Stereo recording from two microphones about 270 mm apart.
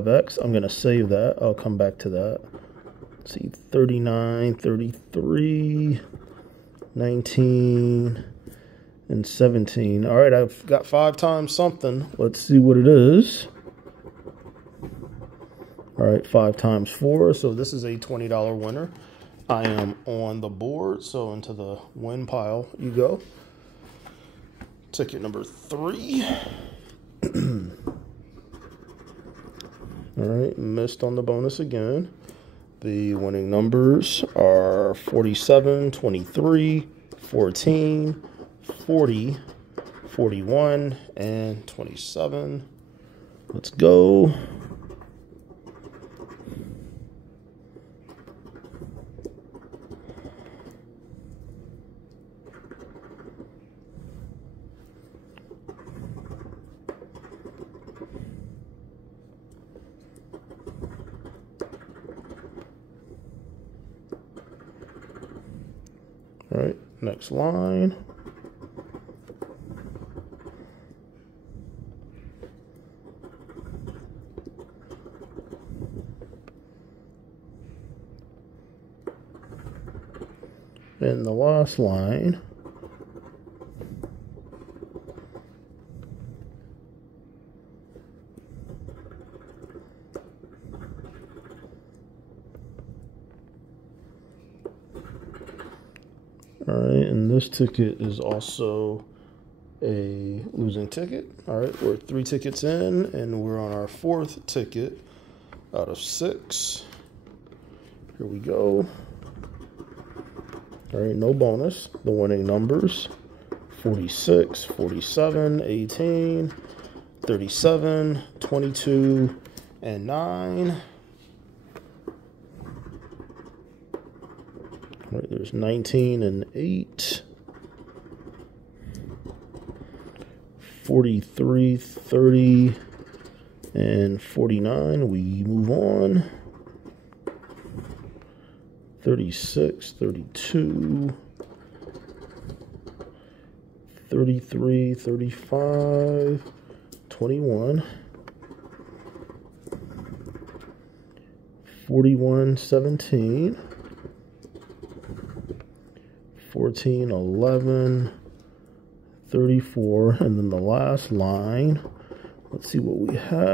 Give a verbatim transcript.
X. I'm going to save that. I'll come back to that. Let's see, thirty-nine, thirty-three, nineteen, and seventeen. All right, I've got five times something. Let's see what it is. All right, five times four. So this is a twenty dollar winner. I am on the board, so into the win pile you go. Ticket number three. All right, missed on the bonus again. The winning numbers are forty-seven, twenty-three, fourteen, forty, forty-one, and twenty-seven. Let's go. All right, next line. And the last line. All right, and this ticket is also a losing ticket. All right, we're three tickets in, and we're on our fourth ticket out of six. Here we go. All right, no bonus. The winning numbers, forty-six, forty-seven, eighteen, thirty-seven, twenty-two, and nine. All right, there's nineteen and eight, forty-three, thirty, and forty-nine. We move on. thirty-six, thirty-two, thirty-three, thirty-five, twenty-one, forty-one, seventeen, fourteen, eleven, thirty-four, and then the last line. Let's see what we have.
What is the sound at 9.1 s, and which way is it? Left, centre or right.
Speech, centre.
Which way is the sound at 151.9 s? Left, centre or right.
Centre.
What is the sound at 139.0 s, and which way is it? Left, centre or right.
Speech, centre.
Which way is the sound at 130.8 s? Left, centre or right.
Centre.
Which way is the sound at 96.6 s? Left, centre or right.
Centre.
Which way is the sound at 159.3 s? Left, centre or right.
Centre.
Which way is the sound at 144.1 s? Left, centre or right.
Centre.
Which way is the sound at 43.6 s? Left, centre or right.
Centre.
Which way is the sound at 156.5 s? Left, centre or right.
Centre.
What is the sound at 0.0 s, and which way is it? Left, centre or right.
Speech, centre.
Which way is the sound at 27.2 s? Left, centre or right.
Centre.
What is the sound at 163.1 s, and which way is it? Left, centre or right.
Speech, centre.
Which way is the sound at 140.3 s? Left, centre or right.
Centre.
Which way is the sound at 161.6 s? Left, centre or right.
Centre.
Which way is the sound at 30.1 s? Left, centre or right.
Centre.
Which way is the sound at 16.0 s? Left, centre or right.
Centre.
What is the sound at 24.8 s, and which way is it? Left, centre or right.
Speech, centre.